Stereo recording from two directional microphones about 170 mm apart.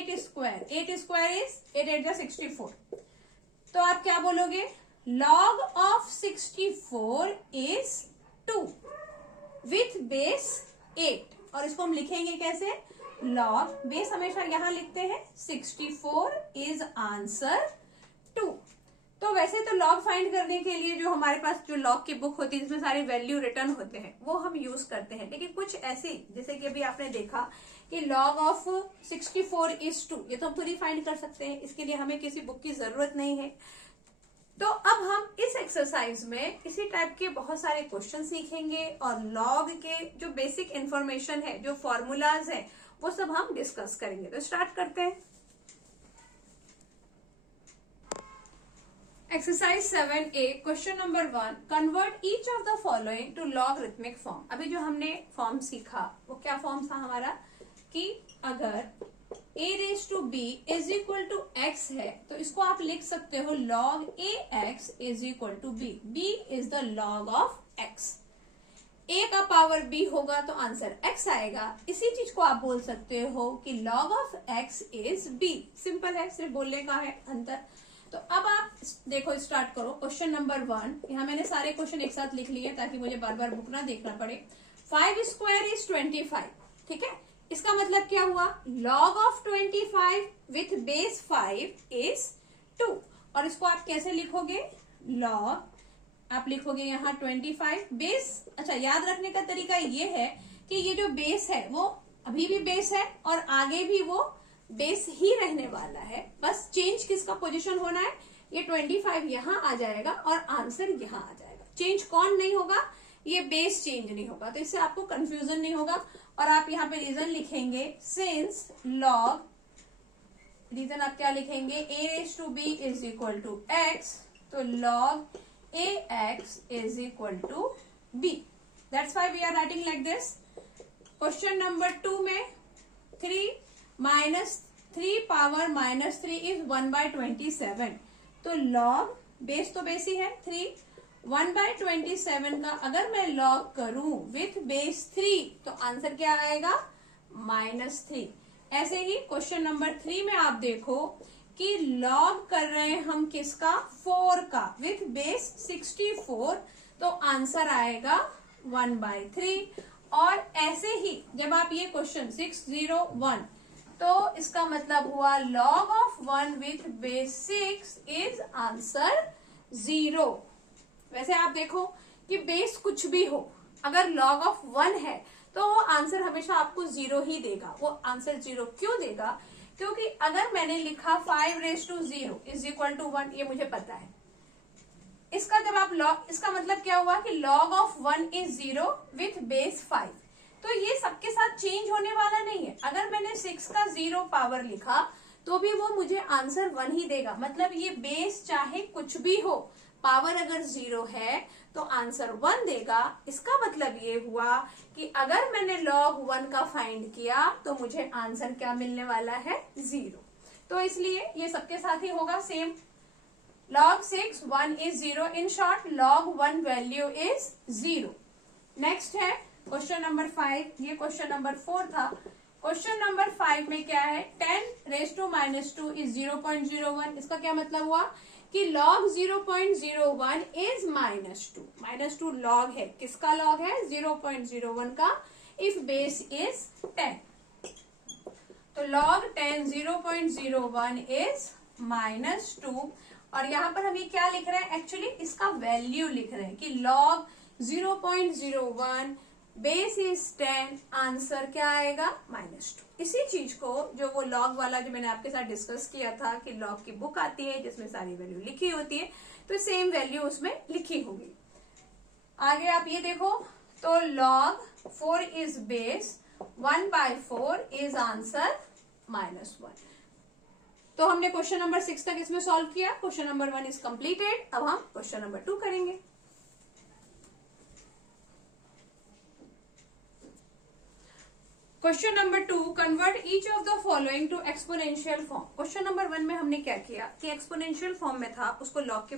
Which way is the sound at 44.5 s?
10° left (ahead or behind).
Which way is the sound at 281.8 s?
70° left (ahead or behind).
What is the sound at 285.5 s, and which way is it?
A woman's voice, centre (ahead or behind).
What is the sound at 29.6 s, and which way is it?
A woman's voice, 25° left (ahead or behind).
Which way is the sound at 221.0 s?
15° left (ahead or behind).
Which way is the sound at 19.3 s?
20° left (ahead or behind).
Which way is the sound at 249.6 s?
15° left (ahead or behind).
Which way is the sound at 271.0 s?
35° left (ahead or behind).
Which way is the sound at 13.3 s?
20° left (ahead or behind).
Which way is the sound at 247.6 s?
20° left (ahead or behind).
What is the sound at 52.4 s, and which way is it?
A woman's voice, 15° left (ahead or behind).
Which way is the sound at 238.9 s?
Centre (ahead or behind).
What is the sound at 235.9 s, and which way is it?
A woman's voice, 20° left (ahead or behind).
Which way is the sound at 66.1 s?
30° left (ahead or behind).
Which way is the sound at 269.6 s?
25° left (ahead or behind).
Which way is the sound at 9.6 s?
30° left (ahead or behind).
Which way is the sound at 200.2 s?
20° left (ahead or behind).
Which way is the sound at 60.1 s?
40° left (ahead or behind).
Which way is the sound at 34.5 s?
10° left (ahead or behind).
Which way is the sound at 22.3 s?
Centre (ahead or behind).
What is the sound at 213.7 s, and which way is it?
A woman's voice, 15° left (ahead or behind).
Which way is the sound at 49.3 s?
90° left.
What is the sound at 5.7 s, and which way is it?
A woman's voice, 25° left (ahead or behind).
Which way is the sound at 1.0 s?
25° left (ahead or behind).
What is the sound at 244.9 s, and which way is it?
A woman's voice, centre (ahead or behind).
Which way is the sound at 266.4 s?
5° right (ahead or behind).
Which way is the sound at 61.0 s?
30° left (ahead or behind).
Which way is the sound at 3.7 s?
20° left (ahead or behind).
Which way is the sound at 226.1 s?
25° left (ahead or behind).